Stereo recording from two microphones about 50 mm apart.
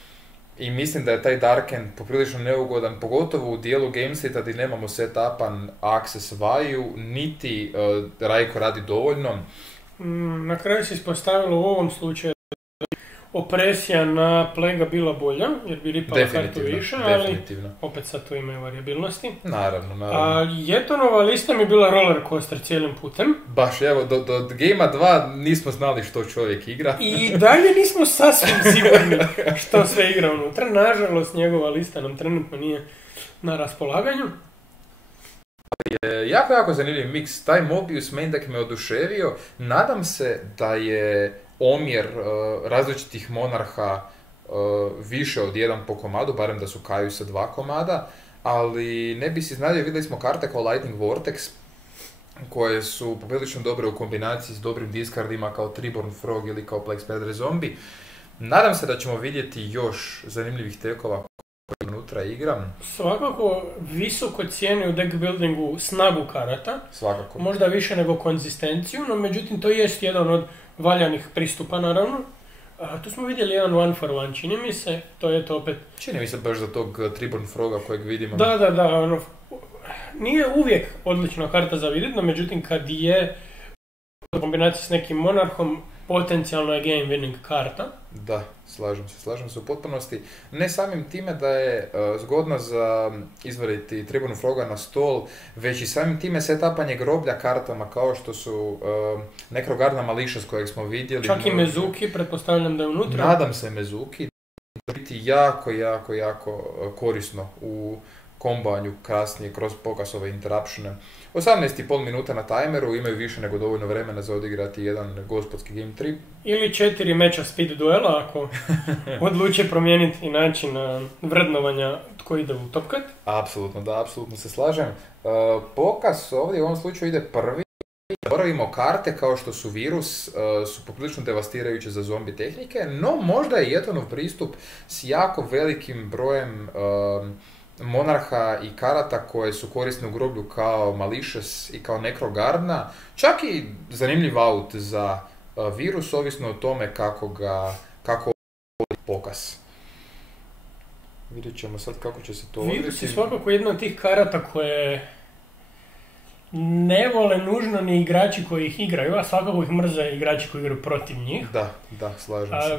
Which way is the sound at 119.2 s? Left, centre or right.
Left.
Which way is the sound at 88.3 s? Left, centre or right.
Centre.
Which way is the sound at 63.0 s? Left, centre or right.
Left.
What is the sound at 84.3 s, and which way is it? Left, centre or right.
Speech, left.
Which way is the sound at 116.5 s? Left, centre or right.
Left.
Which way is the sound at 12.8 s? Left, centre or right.
Left.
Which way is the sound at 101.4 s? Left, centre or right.
Left.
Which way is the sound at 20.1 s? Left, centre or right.
Left.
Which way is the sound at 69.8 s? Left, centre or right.
Left.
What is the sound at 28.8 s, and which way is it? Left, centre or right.
Speech, centre.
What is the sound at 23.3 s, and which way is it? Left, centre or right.
Speech, centre.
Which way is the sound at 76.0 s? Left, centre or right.
Centre.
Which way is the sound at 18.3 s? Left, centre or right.
Left.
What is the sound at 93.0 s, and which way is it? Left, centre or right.
Speech, centre.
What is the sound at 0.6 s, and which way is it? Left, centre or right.
Speech, centre.